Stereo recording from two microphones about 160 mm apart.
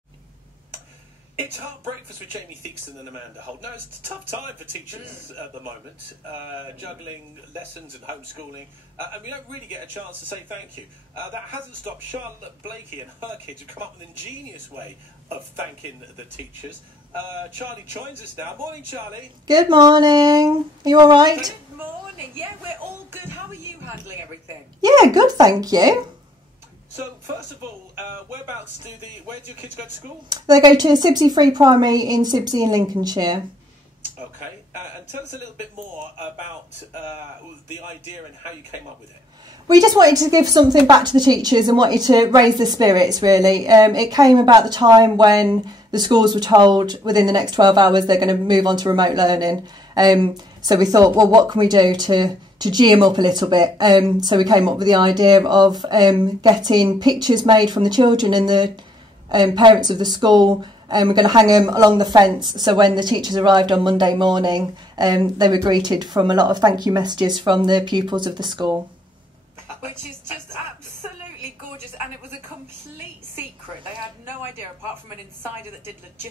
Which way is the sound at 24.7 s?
25° right (ahead or behind).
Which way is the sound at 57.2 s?
25° right (ahead or behind).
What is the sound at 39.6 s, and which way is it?
A woman's voice, 25° right (ahead or behind).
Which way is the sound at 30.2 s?
25° right (ahead or behind).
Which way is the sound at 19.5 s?
25° right (ahead or behind).